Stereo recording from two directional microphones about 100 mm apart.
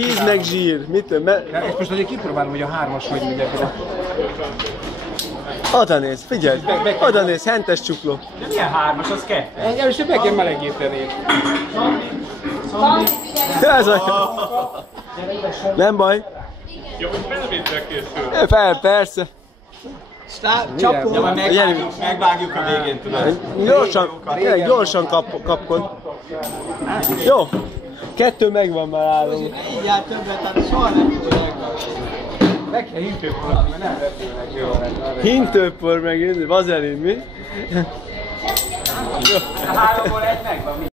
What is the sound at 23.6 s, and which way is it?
Speech, 35° left (ahead or behind).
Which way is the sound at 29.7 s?
50° right (ahead or behind).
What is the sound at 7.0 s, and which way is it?
A man's voice, 30° left (ahead or behind).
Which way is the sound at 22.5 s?
5° right (ahead or behind).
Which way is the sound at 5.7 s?
30° left (ahead or behind).